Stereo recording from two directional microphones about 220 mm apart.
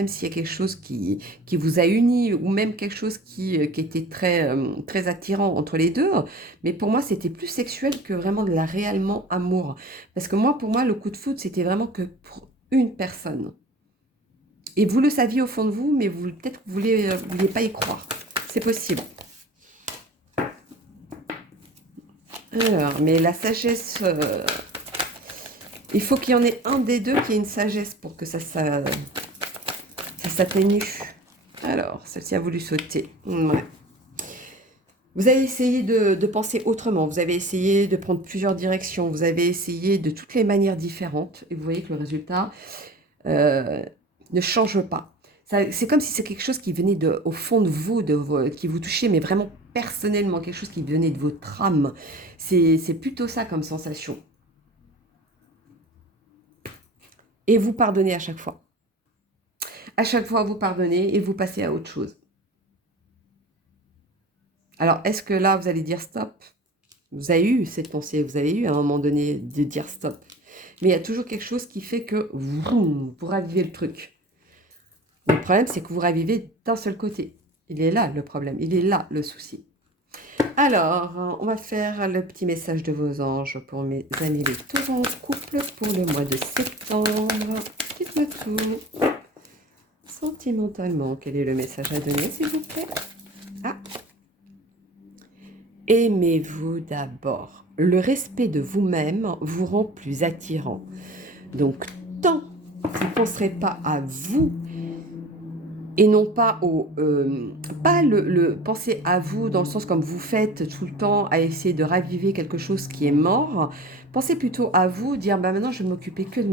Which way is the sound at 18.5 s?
40° right (ahead or behind).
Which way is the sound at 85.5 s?
40° right (ahead or behind).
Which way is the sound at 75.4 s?
35° right (ahead or behind).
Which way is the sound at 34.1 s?
35° right (ahead or behind).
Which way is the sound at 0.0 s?
40° right (ahead or behind).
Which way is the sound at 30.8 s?
40° right (ahead or behind).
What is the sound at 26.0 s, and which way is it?
Speech, 40° right (ahead or behind).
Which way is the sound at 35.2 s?
35° right (ahead or behind).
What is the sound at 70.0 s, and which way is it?
Speech, 35° right (ahead or behind).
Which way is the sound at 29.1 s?
25° right (ahead or behind).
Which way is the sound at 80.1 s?
40° right (ahead or behind).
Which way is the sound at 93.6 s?
40° right (ahead or behind).